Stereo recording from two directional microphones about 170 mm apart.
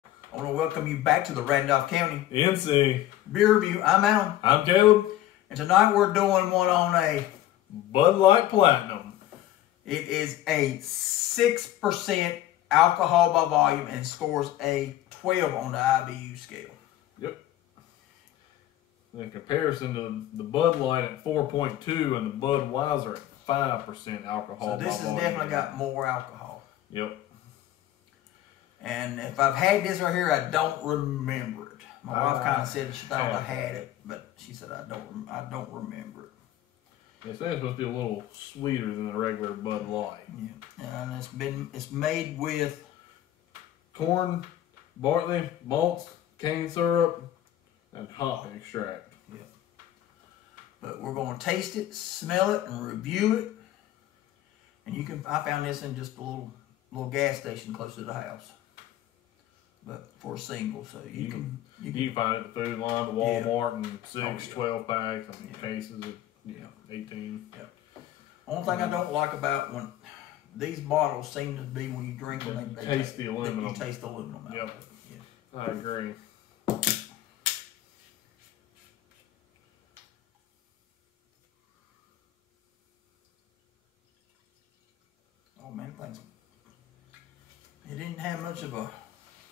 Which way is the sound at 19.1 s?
25° left (ahead or behind).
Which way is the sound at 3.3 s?
Centre (ahead or behind).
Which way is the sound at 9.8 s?
Centre (ahead or behind).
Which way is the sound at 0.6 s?
Centre (ahead or behind).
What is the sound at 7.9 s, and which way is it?
Speech, 30° left (ahead or behind).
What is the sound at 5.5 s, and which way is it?
Speech, centre (ahead or behind).